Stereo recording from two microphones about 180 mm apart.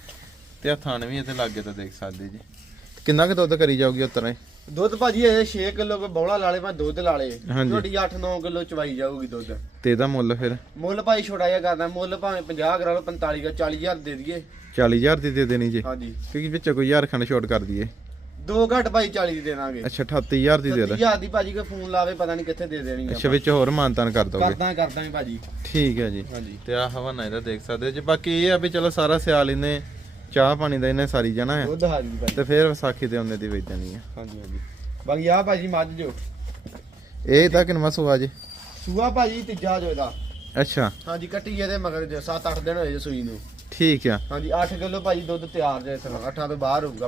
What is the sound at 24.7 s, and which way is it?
Speech, 70° right (ahead or behind).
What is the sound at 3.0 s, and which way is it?
Speech, 25° right (ahead or behind).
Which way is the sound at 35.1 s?
50° right (ahead or behind).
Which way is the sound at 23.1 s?
15° right (ahead or behind).